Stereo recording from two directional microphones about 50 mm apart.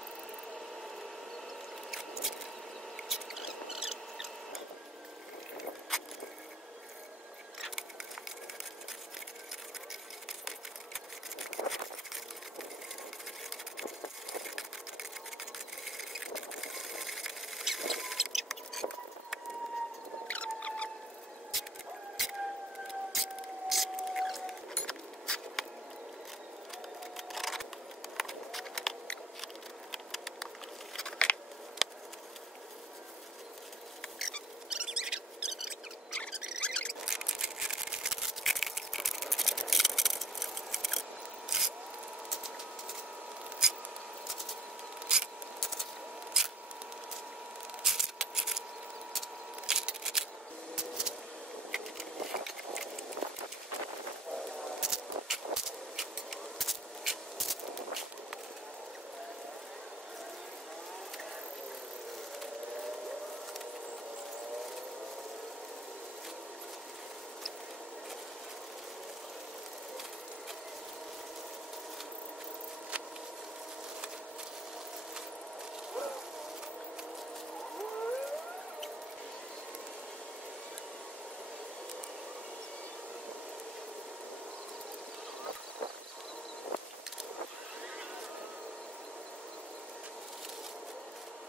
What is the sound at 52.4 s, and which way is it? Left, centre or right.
Vehicle, centre.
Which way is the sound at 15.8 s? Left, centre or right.
Centre.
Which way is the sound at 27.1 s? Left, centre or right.
Centre.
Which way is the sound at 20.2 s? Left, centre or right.
Left.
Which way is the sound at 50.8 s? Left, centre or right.
Centre.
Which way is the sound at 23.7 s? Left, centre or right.
Centre.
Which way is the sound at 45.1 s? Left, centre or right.
Centre.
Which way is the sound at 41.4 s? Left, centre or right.
Centre.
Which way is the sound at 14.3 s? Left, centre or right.
Centre.